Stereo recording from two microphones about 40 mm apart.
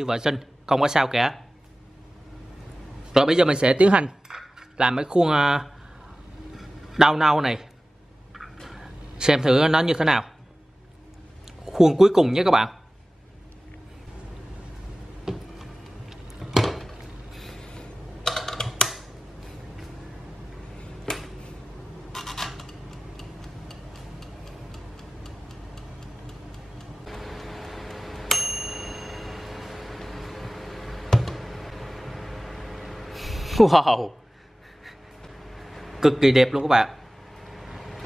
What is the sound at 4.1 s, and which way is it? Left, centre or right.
Speech, centre.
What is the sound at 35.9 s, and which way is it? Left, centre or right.
A man's voice, centre.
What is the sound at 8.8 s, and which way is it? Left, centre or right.
Speech, centre.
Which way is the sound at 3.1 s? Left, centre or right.
Centre.